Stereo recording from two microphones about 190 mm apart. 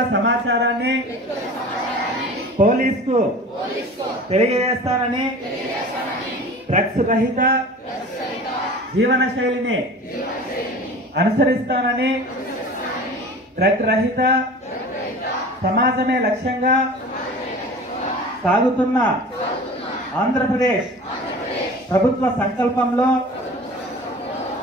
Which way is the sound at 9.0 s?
80° right.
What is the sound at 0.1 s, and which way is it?
Speech, 65° right (ahead or behind).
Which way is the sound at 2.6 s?
40° right (ahead or behind).